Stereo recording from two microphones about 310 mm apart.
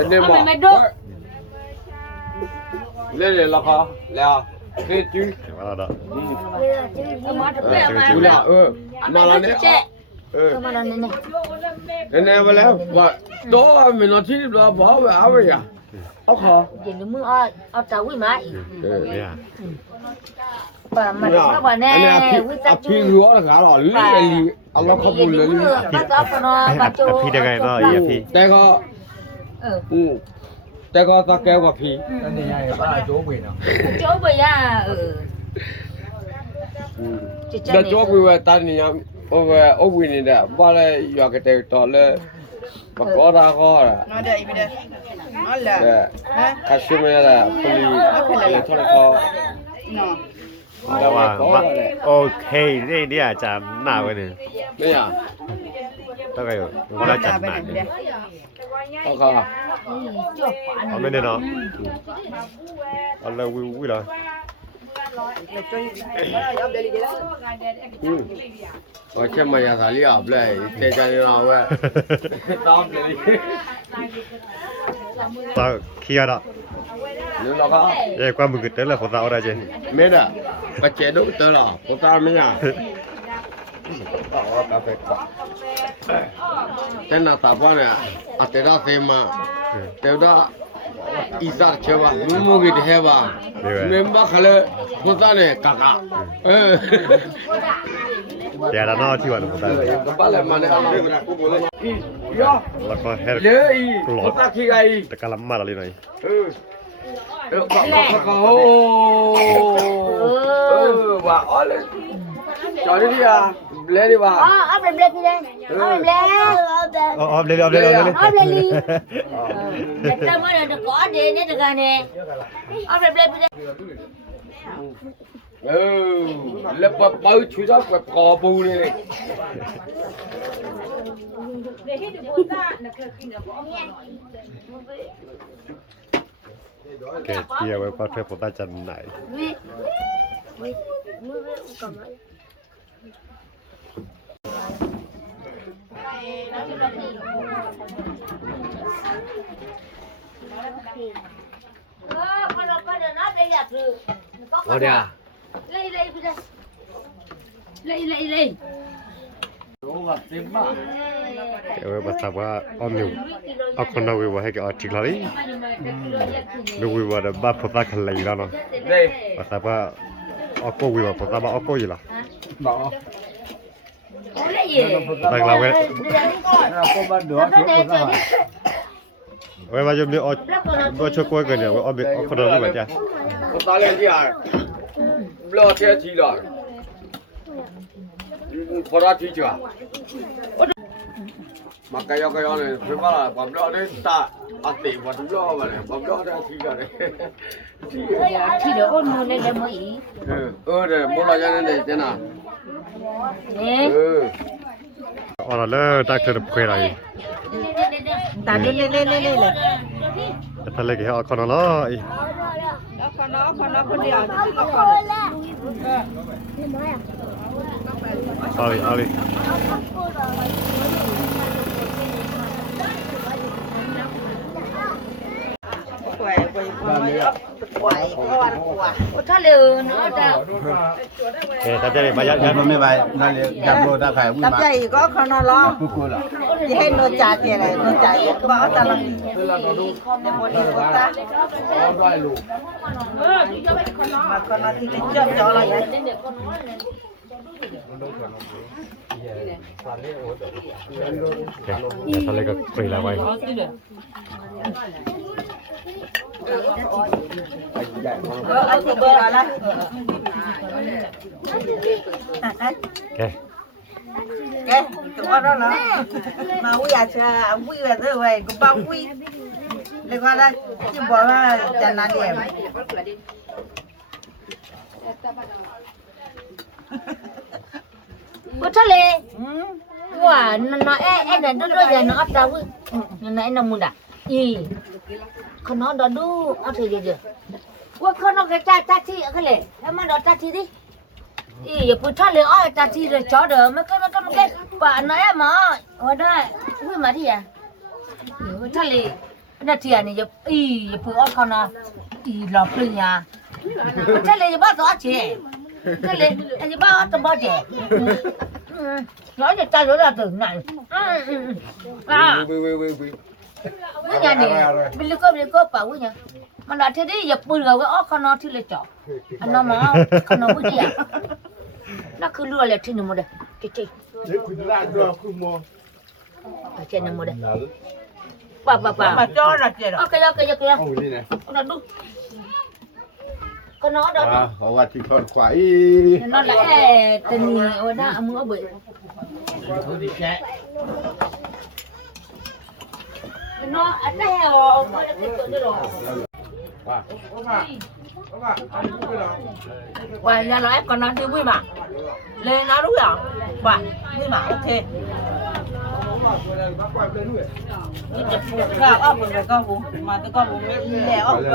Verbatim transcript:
Hindi mo. Lele laka. La. Ketu. Mana dah? Gula. Eh. Mana ni? Eh. Mana ni ni? Ini boleh. Wah. Doa minat ini belah bawa apa ya? Okay. Jadi mu ah ah tahu mai. Ya. Ba mà nó bà nè, quý ta chú. Phi rửa là cả là lý lý. Allah kabul lý. Ba ta apa no ba chú. Phi đây cái đó ya phi. Đây có. Ừ. Đây có ta kéo qua phi. Cái này này ba chỗ quỷ nào. Chỗ quỷ à. Ừ. Đây chỗ quỷ về ta này nhá. Về ở quỷ này nè, ba lại giờ cái tàu to lên. Ba có ra có à. Nó đây bây giờ. Nó là. Kashmir là poli. Thôi là có. Nó. แต่ว่าโอเคนี่นี่อาจจะหน้าไว้เนี่ยไม่อ่ะต้องไงก็ได้จัดหนักเลยโอเคเอาไม่ได้เนาะเอาเลยวิววิวเลยอืมโอเคมาอย่าสาลีอับเลยเตะใจเราเว้ยตามเลยตาขี้อะไรnếu nó có vậy qua mười tới là phổ tao đây chứ mấy đó có chế đủ tới là phổ tao mấy nhà tao phải tên là tao bảo nè à tên đó xem mà tên đó Isa chơi ba mua cái gì hết ba mình bắt khai lên phổ tao này cả cả dạ là nó chịu rồi phổ tao là có hết lọt tất cả lắm mà là đi này Có có có ừ bà ở lên cho đi đi à lên đi bà ờ ấp lên lên đi lên ấp lên ờ ấp lên ấp lên ấp lên đi người ta mới là được có đi nè được à nè ấp lên lên ừ lớp bắp bơ chui đó bắp cò bù này Oke, dia mau pakai foto cantik. Oh dia. Lei lei sudah. Lei lei lei. Ewe pasaba onu akona we wa heke artiklari no we wa da ba phota khalai la no pasaba ako we wa pasaba ako yila đó cái gì đang làm cái cô ba đứa chú cô sao vậy vậy mà dùng đi ở có cho cô cái nào ở bên ở phần đó vậy cha cô ta lên đi à lo thế chi rồi phora chi chưa mà cái đó cái đó này phải bảo là bấm đó đấy ta à tỷ bấm đó mà này bấm đó ra thì cái này thì được ôn luôn đây là mới ừ ừ rồi bố là cho nên thế nào ừ ở là ta cứ được quay lại ta lên lên lên lên lên ta lấy cái họ còn nó con nó con nó con điều thì nó còn Ali Ali quay quay quay con quay thắt lừa nữa đâu thế ta chơi bây giờ giờ mình bài nó làm đồ ta phải tập chơi có con nó lo gì hay nó chả tiền này nó chả bỏ ta là để một điều của ta mà con nó thì cái cho là vậy ya sale ke kue lah boy okay okay tụi đó là mà quý à cha quý về thế vậy cũng bao quý để qua đây chỉ bỏ ra chăn ăn điểm có thắt lê, wow, nó nó em em nó đôi giờ nó ấp đâu, nó nó em nó muốn đã, gì, con nó đó đu, ấp thì gì được, wow, con nó cái cha cha chi cái lệ, em mà đó cha chi đi, gì, giờ thắt lê ơi cha chi rồi chó đỡ, mấy cái cái cái bạn nó em mà, ở đây, vui mà đi à, giờ thắt lê, nó tiền này giờ, gì, giờ phụ con nó, gì lọp lên nhà, thắt lê giờ bắt gió chị. Cái này anh chỉ bao tầm bao trẻ, nói cho ta nói là từ này, à, cái nhà này, bây giờ có bây giờ có bảo cái nhà, mà nói thế đi, giờ bự rồi cái ốc con nó thì là chó, anh nó mà con nó cái gì à, nó cứ lừa lại trên một đây, cái gì, ở trên một đây, bà bà bà, mà cho là gì đó, cái đó cái đó cái đó, nó đúng. Con nó đó à, họ thì còn quái nó lại tình ở đó mưa bự nó ở đây rồi nó cái tụi nó rồi và nhà nó con nó đi vui mà lên nó đúng rồi và vui mà ok cái con con mà cái con bụng lẻ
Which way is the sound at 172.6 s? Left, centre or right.
Centre.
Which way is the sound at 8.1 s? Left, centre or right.
Left.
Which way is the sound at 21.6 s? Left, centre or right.
Centre.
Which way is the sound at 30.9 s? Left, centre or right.
Left.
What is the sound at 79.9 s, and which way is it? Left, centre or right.
Speech, left.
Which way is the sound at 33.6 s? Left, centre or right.
Left.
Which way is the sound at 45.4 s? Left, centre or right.
Left.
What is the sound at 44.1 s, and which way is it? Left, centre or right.
A man's voice, left.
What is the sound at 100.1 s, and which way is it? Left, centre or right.
A man's voice, left.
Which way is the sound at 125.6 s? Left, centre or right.
Left.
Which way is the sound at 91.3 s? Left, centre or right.
Left.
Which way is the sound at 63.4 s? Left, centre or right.
Centre.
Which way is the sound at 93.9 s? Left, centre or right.
Left.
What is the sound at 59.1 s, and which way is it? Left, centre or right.
Speech, left.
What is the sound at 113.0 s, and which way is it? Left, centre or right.
Speech, centre.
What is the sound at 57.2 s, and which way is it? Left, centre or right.
Speech, left.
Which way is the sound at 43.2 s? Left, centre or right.
Left.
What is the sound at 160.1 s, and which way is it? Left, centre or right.
Speech, left.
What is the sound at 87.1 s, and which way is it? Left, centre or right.
Speech, left.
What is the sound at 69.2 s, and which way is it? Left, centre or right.
Speech, left.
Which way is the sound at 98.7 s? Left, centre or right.
Centre.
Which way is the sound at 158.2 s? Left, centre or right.
Left.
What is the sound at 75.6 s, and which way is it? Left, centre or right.
Speech, centre.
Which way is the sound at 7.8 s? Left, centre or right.
Left.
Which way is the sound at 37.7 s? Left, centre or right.
Left.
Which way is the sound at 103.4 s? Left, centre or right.
Left.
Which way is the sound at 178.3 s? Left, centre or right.
Left.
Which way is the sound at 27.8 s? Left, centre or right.
Left.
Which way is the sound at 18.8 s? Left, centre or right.
Left.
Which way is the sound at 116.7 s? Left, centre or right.
Centre.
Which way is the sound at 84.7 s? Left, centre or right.
Left.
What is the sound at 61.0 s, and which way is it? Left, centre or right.
Speech, centre.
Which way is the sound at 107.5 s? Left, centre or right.
Left.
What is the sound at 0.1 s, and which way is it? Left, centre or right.
Speech, left.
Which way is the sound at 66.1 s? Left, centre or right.
Left.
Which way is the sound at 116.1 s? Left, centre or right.
Centre.